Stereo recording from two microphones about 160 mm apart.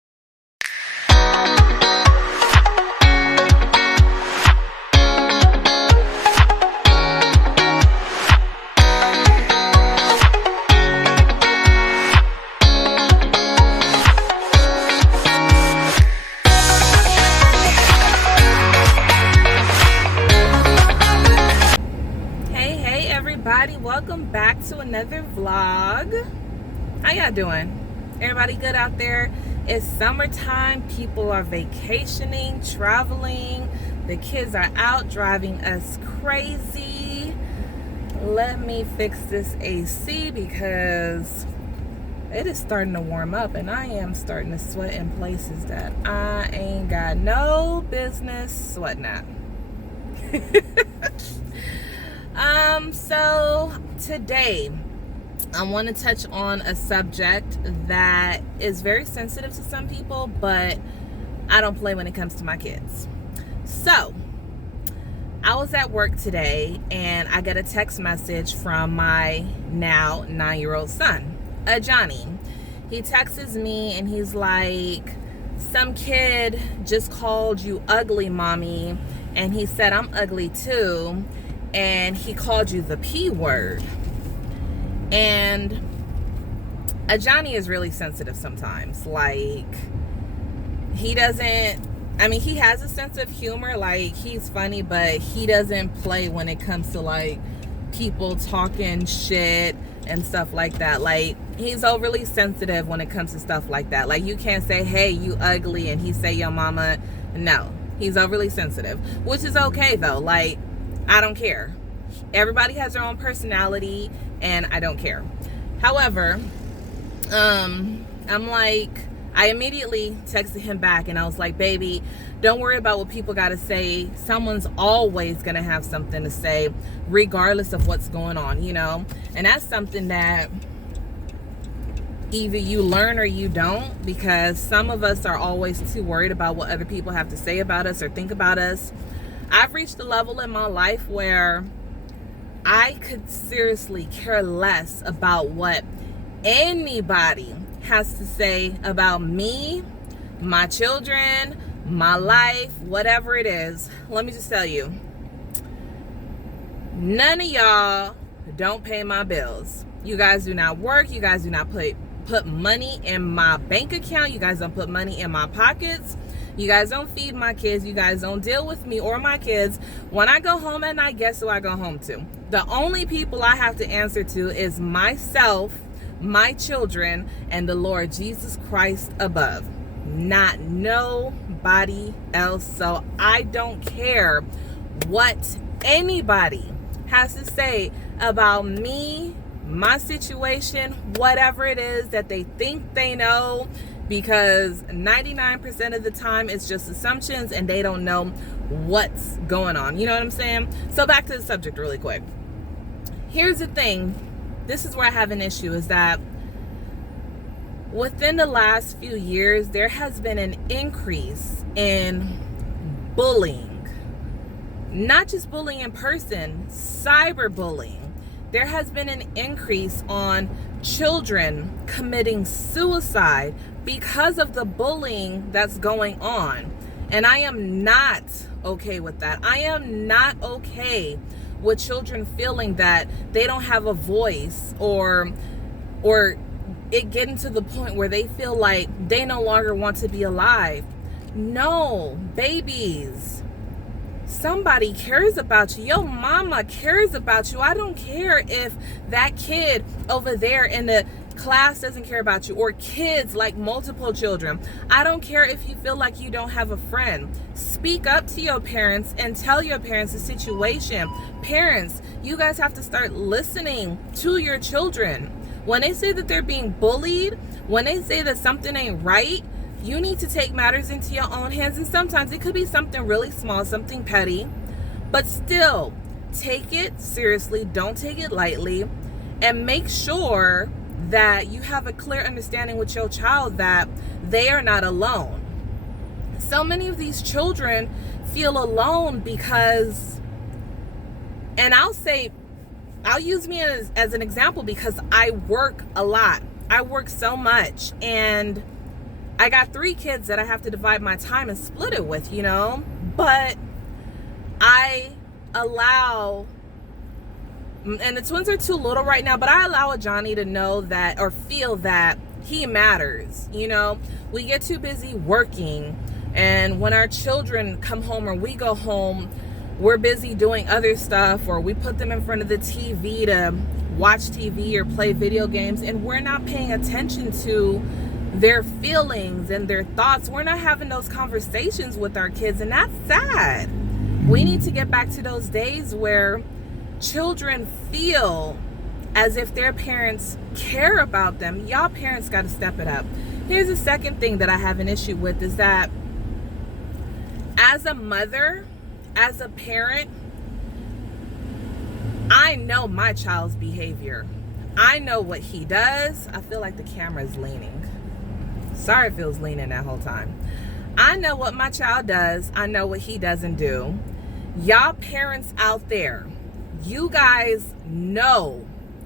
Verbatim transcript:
Welcome back to another vlog. How y'all doing? Everybody good out there? It's summertime. People are vacationing, traveling. The kids are out driving us crazy. Let me fix this A C because it is starting to warm up and I am starting to sweat in places that I ain't got no business sweating at. Um, so today I want to touch on a subject that is very sensitive to some people, but I don't play when it comes to my kids. So I was at work today and I got a text message from my now nine-year-old son, uh, Johnny. He texts me and he's like, some kid just called you ugly, mommy. And he said, I'm ugly too. And he called you the P word. And uh, Johnny is really sensitive sometimes. Like, he doesn't, I mean, he has a sense of humor. Like, he's funny, but he doesn't play when it comes to, like, people talking shit and stuff like that. Like, he's overly sensitive when it comes to stuff like that. Like, you can't say, hey, you ugly, and he say, yo, mama. No, he's overly sensitive, which is okay, though. Like, I don't care. Everybody has their own personality and I don't care. However, um, I'm like, I immediately texted him back and I was like, baby, don't worry about what people got to say. Someone's always going to have something to say regardless of what's going on, you know? And that's something that either you learn or you don't, because some of us are always too worried about what other people have to say about us or think about us. I've reached a level in my life where I could seriously care less about what anybody has to say about me, my children, my life, whatever it is. Let me just tell you, none of y'all don't pay my bills. You guys do not work. You guys do not put, put money in my bank account. You guys don't put money in my pockets. You guys don't feed my kids. You guys don't deal with me or my kids. When I go home at night, guess who I go home to? The only people I have to answer to is myself, my children, and the Lord Jesus Christ above. Not nobody else. So I don't care what anybody has to say about me, my situation, whatever it is that they think they know. Because ninety-nine percent of the time it's just assumptions and they don't know what's going on. You know what I'm saying? So back to the subject really quick. here's the thing. This is where I have an issue, is that within the last few years, there has been an increase in bullying. Not just bullying in person, cyberbullying. There has been an increase on children committing suicide because of the bullying that's going on. And I am not okay with that. I am not okay with children feeling that they don't have a voice, or or it getting to the point where they feel like they no longer want to be alive. No, babies, somebody cares about you. Your mama cares about you. I don't care if that kid over there in the class doesn't care about you, or kids like multiple children. I don't care if you feel like you don't have a friend. Speak up to your parents and tell your parents the situation. Parents, you guys have to start listening to your children. When they say that they're being bullied, when they say that something ain't right, you need to take matters into your own hands. And sometimes it could be something really small, something petty, but still take it seriously. Don't take it lightly, and make sure that you have a clear understanding with your child that they are not alone. So many of these children feel alone because, and I'll say, I'll use me as, as an example, because I work a lot. I work so much, and I got three kids that I have to divide my time and split it with, you know, but I allow, and the twins are too little right now, but I allow Johnny to know that, or feel that he matters. You know, we get too busy working, and when our children come home or we go home, we're busy doing other stuff, or we put them in front of the T V to watch T V or play video games, and we're not paying attention to their feelings and their thoughts. We're not having those conversations with our kids, and that's sad. We need to get back to those days where children feel as if their parents care about them. Y'all parents got to step it up. Here's the second thing that I have an issue with, is that as a mother, as a parent, I know my child's behavior. I know what he does. I feel like the camera's leaning. Sorry if it was leaning that whole time. I know what my child does. I know what he doesn't do. Y'all parents out there, you guys know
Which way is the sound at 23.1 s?
20° left (ahead or behind).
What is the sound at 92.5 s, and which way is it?
Speech, 20° left (ahead or behind).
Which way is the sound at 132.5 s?
20° left (ahead or behind).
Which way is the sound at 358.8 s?
15° left (ahead or behind).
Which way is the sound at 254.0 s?
25° left (ahead or behind).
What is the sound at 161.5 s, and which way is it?
Speech, 20° left (ahead or behind).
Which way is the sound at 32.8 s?
20° left (ahead or behind).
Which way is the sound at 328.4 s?
20° left (ahead or behind).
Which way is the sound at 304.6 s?
20° left (ahead or behind).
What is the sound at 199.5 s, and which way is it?
Speech, 20° left (ahead or behind).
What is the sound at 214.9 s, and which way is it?
A woman's voice, 20° left (ahead or behind).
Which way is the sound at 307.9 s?
20° left (ahead or behind).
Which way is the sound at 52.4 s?
20° left (ahead or behind).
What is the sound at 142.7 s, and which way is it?
Speech, 20° left (ahead or behind).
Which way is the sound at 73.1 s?
20° left (ahead or behind).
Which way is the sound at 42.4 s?
20° left (ahead or behind).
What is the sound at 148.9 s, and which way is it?
Speech, 20° left (ahead or behind).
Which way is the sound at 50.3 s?
15° left (ahead or behind).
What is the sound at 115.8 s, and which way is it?
Vehicle, 25° left (ahead or behind).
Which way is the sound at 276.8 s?
20° left (ahead or behind).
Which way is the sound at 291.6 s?
20° left (ahead or behind).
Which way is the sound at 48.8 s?
15° left (ahead or behind).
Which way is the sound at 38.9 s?
15° left (ahead or behind).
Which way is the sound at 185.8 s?
20° left (ahead or behind).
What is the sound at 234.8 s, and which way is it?
Speech, 20° left (ahead or behind).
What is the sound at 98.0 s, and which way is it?
Speech, 20° left (ahead or behind).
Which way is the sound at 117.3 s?
20° left (ahead or behind).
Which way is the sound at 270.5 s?
20° left (ahead or behind).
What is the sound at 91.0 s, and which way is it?
Speech, 15° left (ahead or behind).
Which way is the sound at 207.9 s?
20° left (ahead or behind).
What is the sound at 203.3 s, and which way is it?
Speech, 15° left (ahead or behind).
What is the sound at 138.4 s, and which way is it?
Speech, 15° left (ahead or behind).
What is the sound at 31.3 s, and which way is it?
Speech, 20° left (ahead or behind).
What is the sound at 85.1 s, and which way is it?
Speech, 20° left (ahead or behind).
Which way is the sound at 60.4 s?
20° left (ahead or behind).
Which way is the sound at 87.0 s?
20° left (ahead or behind).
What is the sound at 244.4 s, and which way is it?
Speech, 20° left (ahead or behind).